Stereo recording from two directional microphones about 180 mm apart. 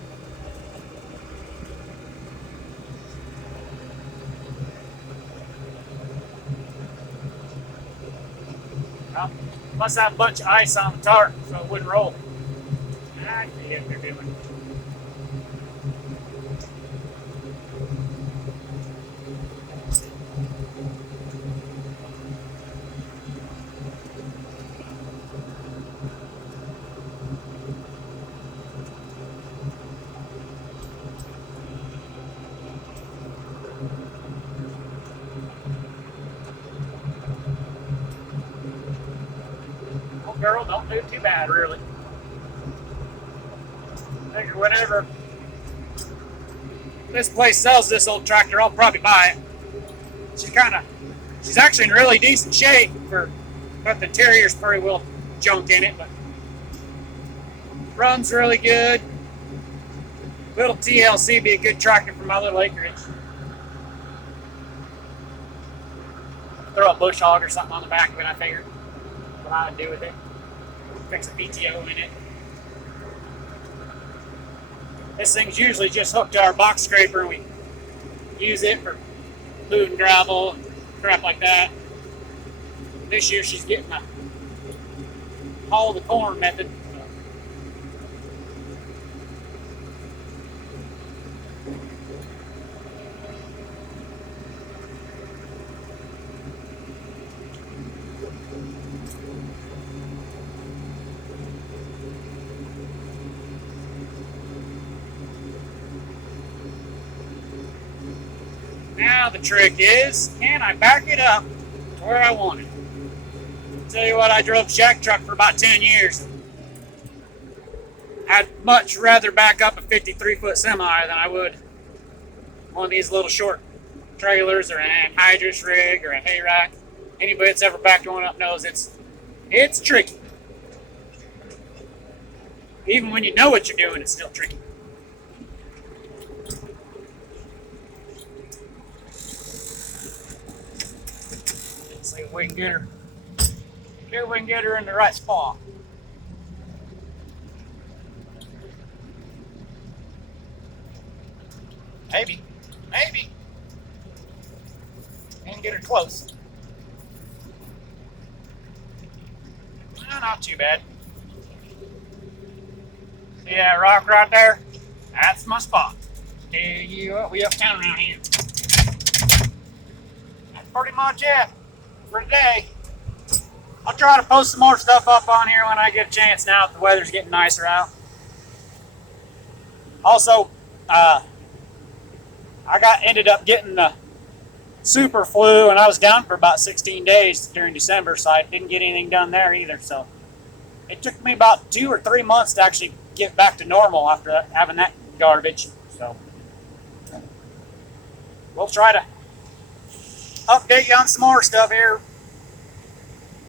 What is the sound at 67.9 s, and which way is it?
Speech, 20° left (ahead or behind).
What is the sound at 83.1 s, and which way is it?
Speech, 20° left (ahead or behind).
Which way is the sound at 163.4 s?
20° left (ahead or behind).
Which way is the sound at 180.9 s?
30° left (ahead or behind).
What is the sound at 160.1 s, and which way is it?
Speech, 20° left (ahead or behind).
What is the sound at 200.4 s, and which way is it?
Speech, 15° left (ahead or behind).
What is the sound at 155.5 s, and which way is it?
Music, 25° left (ahead or behind).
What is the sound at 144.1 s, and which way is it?
Speech, 20° left (ahead or behind).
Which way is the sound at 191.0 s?
30° left (ahead or behind).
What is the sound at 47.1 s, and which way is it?
Speech, 10° left (ahead or behind).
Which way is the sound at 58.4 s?
20° left (ahead or behind).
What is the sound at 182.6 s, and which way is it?
Speech, 30° left (ahead or behind).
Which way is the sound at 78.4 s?
20° left (ahead or behind).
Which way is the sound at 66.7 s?
20° left (ahead or behind).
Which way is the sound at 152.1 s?
20° left (ahead or behind).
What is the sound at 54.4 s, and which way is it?
Speech, 15° left (ahead or behind).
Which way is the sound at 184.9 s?
25° left (ahead or behind).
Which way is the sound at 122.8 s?
15° left (ahead or behind).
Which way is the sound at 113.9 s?
20° left (ahead or behind).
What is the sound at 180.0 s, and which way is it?
Speech, 20° left (ahead or behind).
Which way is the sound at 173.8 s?
20° left (ahead or behind).